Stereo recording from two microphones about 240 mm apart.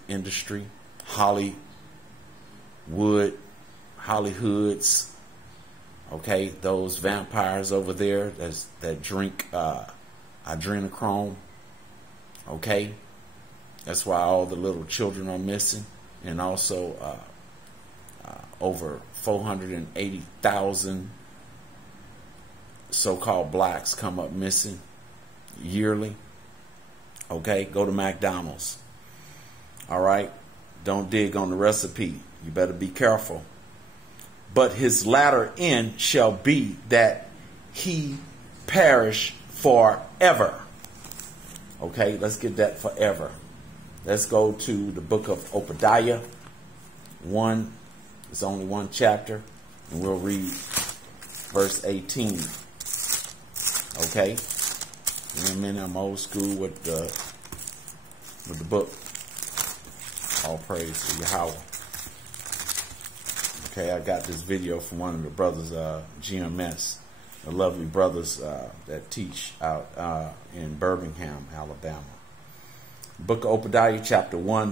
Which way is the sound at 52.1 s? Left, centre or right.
Centre.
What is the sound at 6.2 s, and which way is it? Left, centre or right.
Speech, centre.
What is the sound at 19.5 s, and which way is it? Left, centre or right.
Speech, centre.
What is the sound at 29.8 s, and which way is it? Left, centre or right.
Speech, centre.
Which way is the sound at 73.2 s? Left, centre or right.
Centre.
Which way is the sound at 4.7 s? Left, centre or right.
Left.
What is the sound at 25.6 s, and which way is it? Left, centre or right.
Speech, centre.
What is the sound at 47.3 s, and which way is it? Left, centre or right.
Speech, centre.